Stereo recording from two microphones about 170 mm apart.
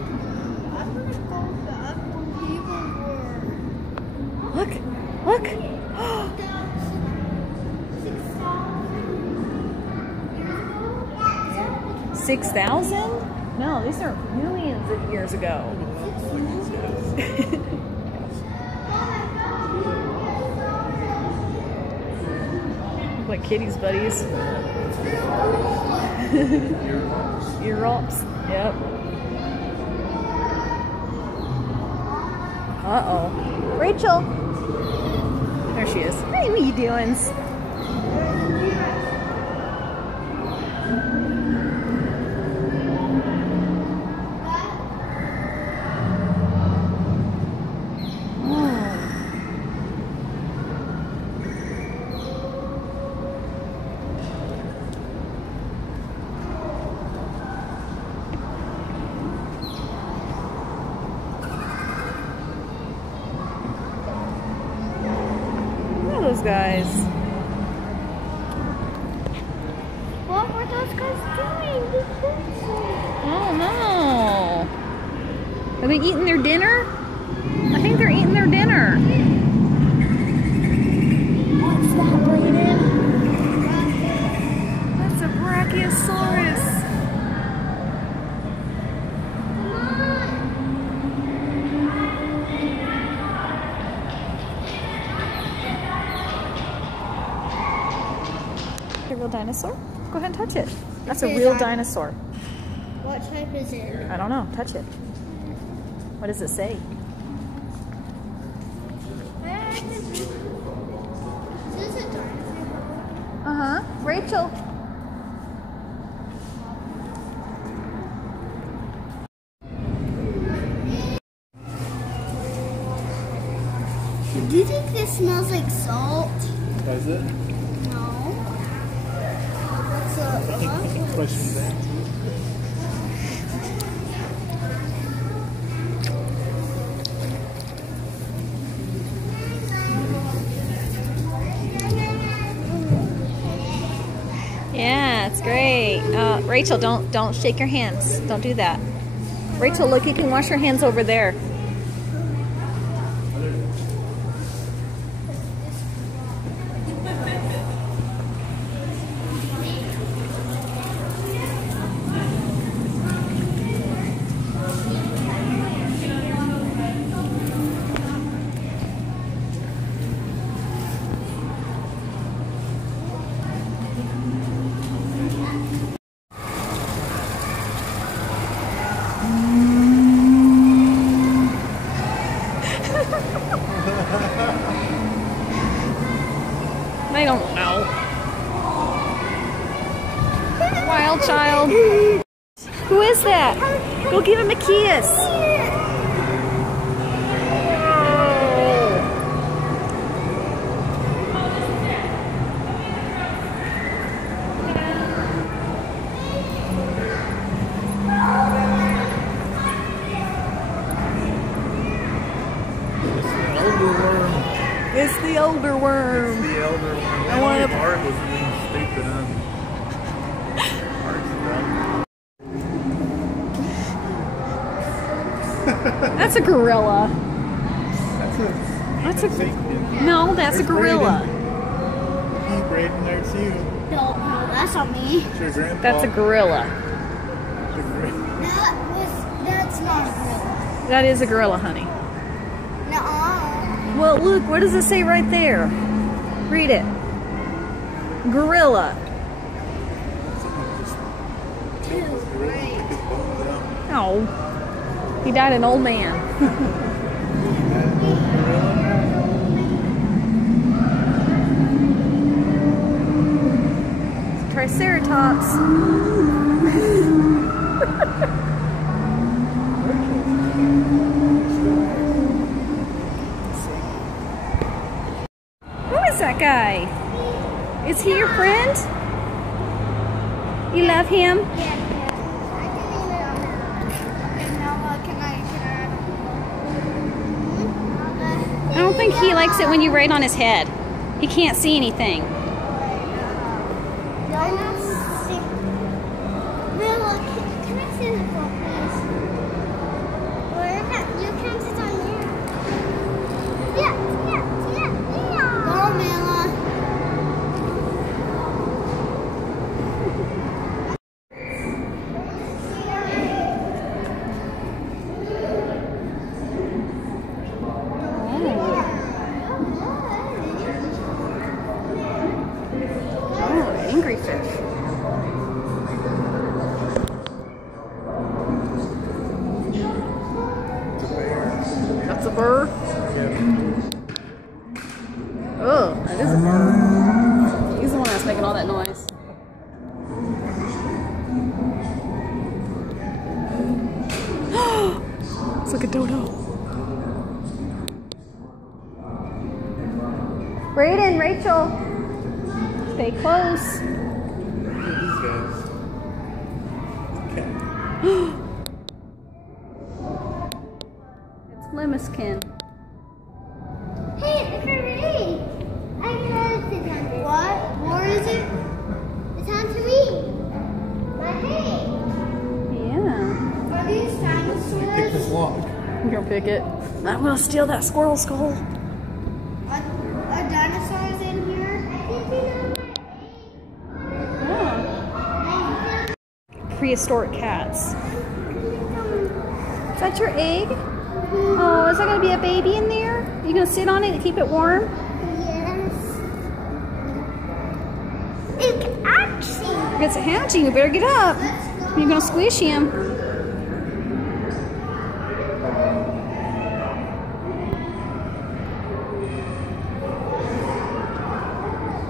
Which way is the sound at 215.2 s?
Centre (ahead or behind).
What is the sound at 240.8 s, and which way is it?
A woman's voice, 10° left (ahead or behind).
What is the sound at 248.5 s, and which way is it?
Speech, 25° right (ahead or behind).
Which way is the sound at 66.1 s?
10° right (ahead or behind).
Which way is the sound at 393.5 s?
5° left (ahead or behind).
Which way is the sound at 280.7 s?
5° right (ahead or behind).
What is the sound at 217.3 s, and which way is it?
Speech, centre (ahead or behind).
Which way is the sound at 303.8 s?
5° right (ahead or behind).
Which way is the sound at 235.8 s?
Centre (ahead or behind).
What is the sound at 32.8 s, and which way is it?
Speech, 15° right (ahead or behind).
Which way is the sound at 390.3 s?
55° right (ahead or behind).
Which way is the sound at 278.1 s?
10° right (ahead or behind).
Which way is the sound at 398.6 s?
5° left (ahead or behind).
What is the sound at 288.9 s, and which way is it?
Speech, 5° left (ahead or behind).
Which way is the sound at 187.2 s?
5° left (ahead or behind).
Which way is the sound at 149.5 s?
15° right (ahead or behind).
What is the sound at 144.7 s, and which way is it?
Speech, centre (ahead or behind).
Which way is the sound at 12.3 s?
20° right (ahead or behind).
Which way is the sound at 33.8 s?
10° left (ahead or behind).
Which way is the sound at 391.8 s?
Centre (ahead or behind).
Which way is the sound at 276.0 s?
5° right (ahead or behind).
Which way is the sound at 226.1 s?
5° left (ahead or behind).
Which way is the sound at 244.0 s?
20° right (ahead or behind).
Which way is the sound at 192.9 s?
5° left (ahead or behind).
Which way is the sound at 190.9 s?
5° left (ahead or behind).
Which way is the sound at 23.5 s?
5° right (ahead or behind).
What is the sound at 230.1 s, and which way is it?
A woman's voice, centre (ahead or behind).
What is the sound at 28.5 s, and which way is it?
Speech, 15° right (ahead or behind).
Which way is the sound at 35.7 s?
15° right (ahead or behind).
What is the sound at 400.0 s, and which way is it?
A woman's voice, 10° left (ahead or behind).